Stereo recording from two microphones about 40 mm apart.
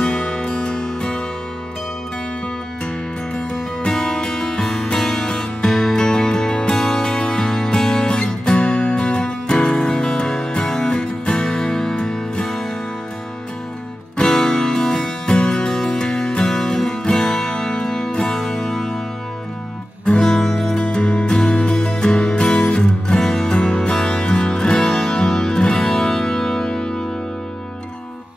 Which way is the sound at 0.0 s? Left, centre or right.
Left.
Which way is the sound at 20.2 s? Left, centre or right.
Centre.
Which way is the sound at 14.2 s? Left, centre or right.
Centre.